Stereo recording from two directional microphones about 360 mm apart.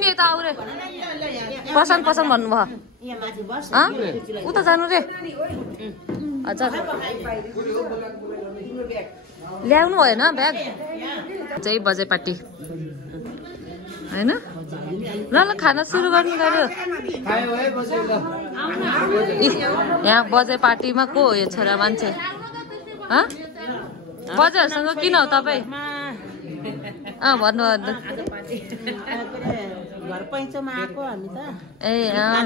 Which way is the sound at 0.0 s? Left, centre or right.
Centre.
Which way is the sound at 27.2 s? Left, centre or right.
Centre.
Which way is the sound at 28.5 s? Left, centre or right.
Right.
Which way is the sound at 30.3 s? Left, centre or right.
Centre.